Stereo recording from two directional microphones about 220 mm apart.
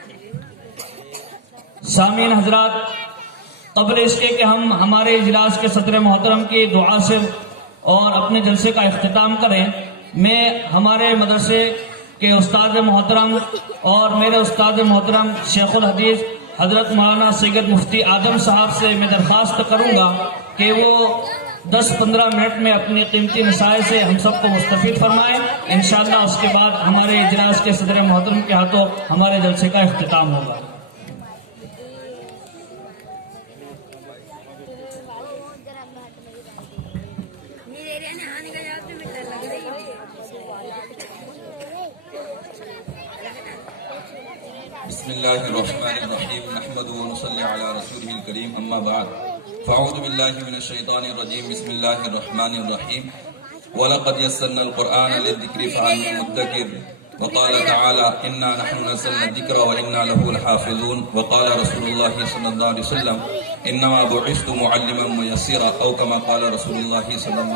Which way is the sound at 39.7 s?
30° left (ahead or behind).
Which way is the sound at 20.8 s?
45° right (ahead or behind).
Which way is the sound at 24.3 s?
40° left (ahead or behind).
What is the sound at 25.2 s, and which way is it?
A man's voice, 45° right (ahead or behind).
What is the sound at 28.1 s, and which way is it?
A man's voice, 40° right (ahead or behind).